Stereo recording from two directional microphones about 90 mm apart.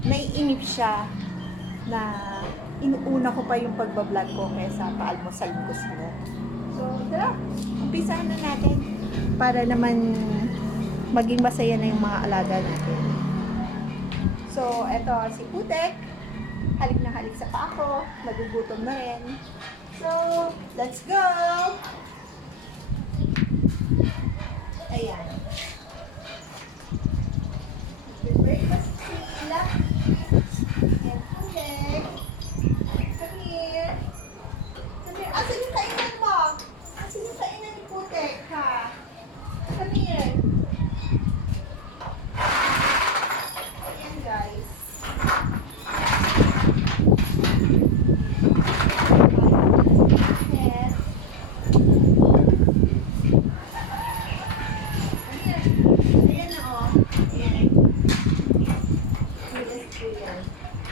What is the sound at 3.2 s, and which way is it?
A woman's voice, 25° right (ahead or behind).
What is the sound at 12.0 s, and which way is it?
Speech, 30° right (ahead or behind).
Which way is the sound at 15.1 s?
20° right (ahead or behind).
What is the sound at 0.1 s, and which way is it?
A woman's voice, 25° right (ahead or behind).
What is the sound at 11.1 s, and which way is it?
A woman's voice, 15° right (ahead or behind).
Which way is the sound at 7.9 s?
25° right (ahead or behind).